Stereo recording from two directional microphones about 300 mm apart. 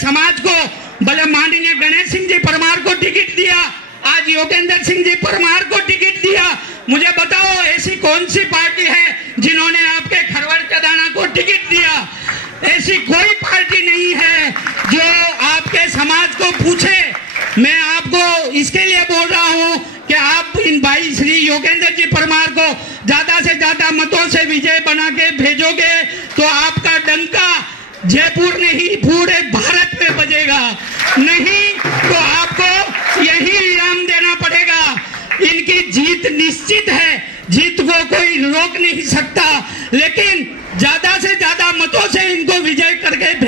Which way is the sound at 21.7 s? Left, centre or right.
Right.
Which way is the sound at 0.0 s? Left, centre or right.
Right.